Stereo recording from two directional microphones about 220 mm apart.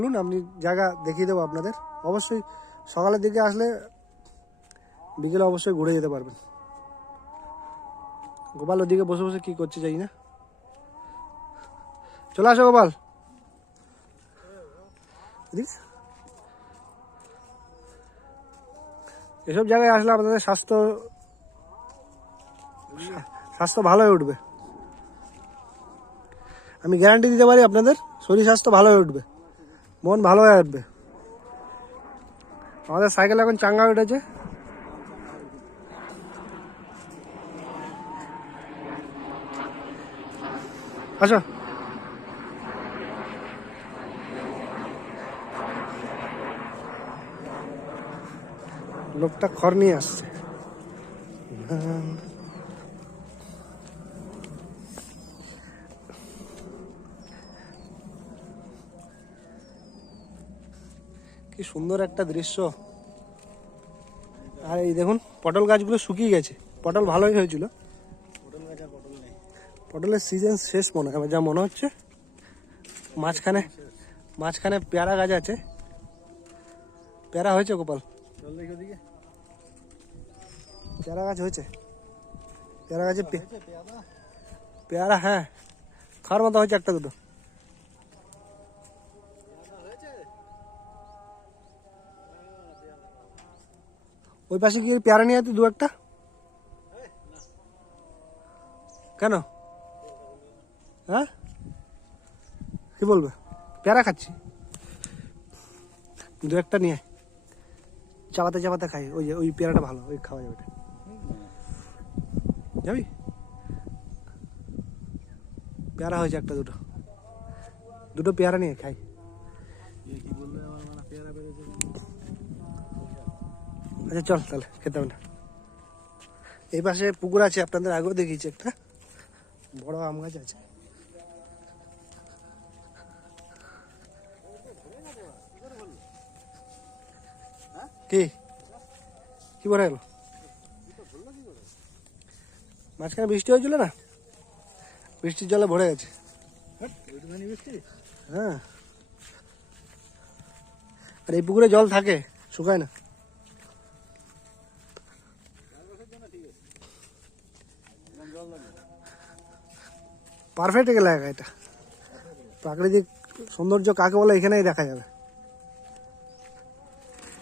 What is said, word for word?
চলুন আপনি জায়গা দেখিয়ে দেবো আপনাদের। অবশ্যই সকালের দিকে আসলে বিকেলে অবশ্যই ঘুরে যেতে পারবেন। গোপাল ওদিকে বসে বসে কি করছে জানি না। চলে আসো গোপাল। এসব জায়গায় আসলে আপনাদের স্বাস্থ্য স্বাস্থ্য ভালো হয়ে উঠবে। আমি গ্যারান্টি দিতে পারি আপনাদের শরীর স্বাস্থ্য ভালো হয়ে উঠবে, মন ভালো হয়ে উঠবে। আমাদের সাইকেল এখন চাঙ্গা উঠেছে। আসো লোকটা খড় নিয়ে আসছে। কি সুন্দর একটা দৃশ্য। আর এই দেখুন পটল গাছগুলো শুকিয়ে গেছে। পটল ভালোই হয়েছিল, পটল গাছ আর পটল নেই। পটলের সিজন শেষ মনে হয়, যা মনে হচ্ছে। মাঝখানে মাঝখানে পেয়ারা গাছ আছে। পেয়ারা হয়েছে গোপাল? পেয়ারা গাছ হয়েছে? পেয়ারা গাছে পেয়ারা হ্যাঁ খাওয়ার মতো হয়েছে একটা দুটো। ওই পাশে গিয়ে পেয়ারা নিয়ে তুই দু একটা। কেন? হ্যাঁ কি বলবে? পেয়ারা খাচ্ছি, দু একটা নিয়ে চাপাতে চাপাতে খাই। ওই যে ওই পেয়ারাটা ভালো, ওই খাওয়া যাবে। যাবি? পেয়ারা হয়েছে একটা দুটো, দুটো পেয়ারা নিয়ে খাই। আচ্ছা চল তাহলে, খেতে হবে না। এই পাশে পুকুর আছে, আপনাদের আগেও দেখিয়েছি। একটা বড় আম গাছ আছে। কি কি বলে গেল? মাঝখানে বৃষ্টি হয়েছিল না, বৃষ্টির জলে ভরে গেছে। হ্যাঁ, আর এই পুকুরে জল থাকে, শুকায় না। পারফেক্ট এলাকা এটা। প্রাকৃতিক সৌন্দর্য কাকে বলে এখানেই দেখা যাবে।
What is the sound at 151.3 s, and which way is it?
A man's voice, 5° left (ahead or behind).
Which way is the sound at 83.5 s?
35° left (ahead or behind).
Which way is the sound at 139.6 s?
5° right (ahead or behind).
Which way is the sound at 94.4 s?
25° right (ahead or behind).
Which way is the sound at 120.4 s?
60° right (ahead or behind).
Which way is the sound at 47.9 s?
15° left (ahead or behind).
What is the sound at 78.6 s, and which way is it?
Speech, 50° left (ahead or behind).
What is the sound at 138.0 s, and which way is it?
Speech, centre (ahead or behind).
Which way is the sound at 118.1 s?
10° left (ahead or behind).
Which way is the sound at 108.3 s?
10° right (ahead or behind).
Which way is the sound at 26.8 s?
15° right (ahead or behind).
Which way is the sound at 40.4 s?
15° right (ahead or behind).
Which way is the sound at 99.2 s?
5° right (ahead or behind).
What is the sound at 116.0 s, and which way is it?
Speech, centre (ahead or behind).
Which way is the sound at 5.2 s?
20° right (ahead or behind).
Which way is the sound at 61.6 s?
Centre (ahead or behind).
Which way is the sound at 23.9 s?
10° right (ahead or behind).